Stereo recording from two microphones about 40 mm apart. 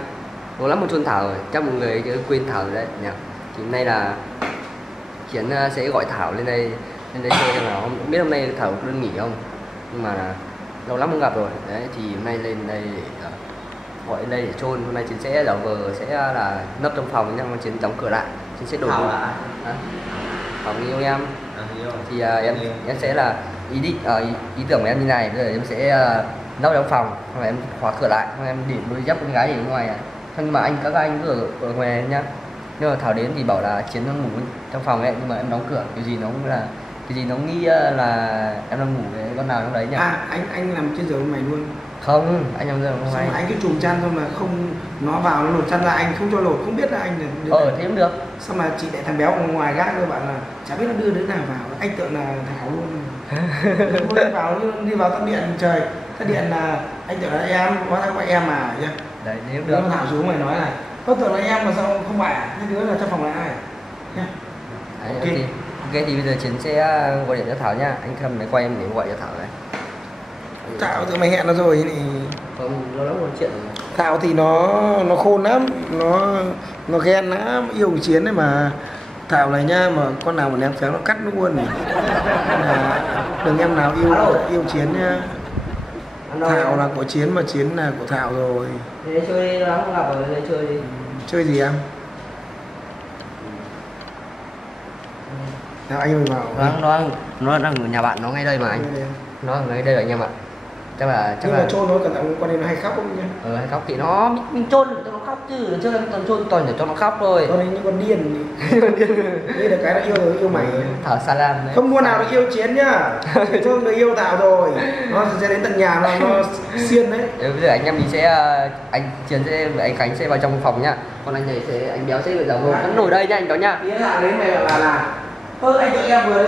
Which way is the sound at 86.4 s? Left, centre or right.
Centre.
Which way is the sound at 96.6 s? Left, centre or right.
Centre.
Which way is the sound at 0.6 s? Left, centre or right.
Centre.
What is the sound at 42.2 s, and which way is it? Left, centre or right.
A man's voice, centre.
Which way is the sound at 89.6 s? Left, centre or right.
Centre.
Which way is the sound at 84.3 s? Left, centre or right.
Centre.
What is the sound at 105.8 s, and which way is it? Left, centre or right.
A woman's voice, centre.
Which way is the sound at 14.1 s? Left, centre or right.
Centre.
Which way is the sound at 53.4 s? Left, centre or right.
Centre.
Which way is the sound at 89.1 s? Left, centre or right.
Centre.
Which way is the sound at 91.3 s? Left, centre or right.
Centre.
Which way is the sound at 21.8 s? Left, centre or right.
Centre.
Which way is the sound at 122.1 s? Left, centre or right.
Centre.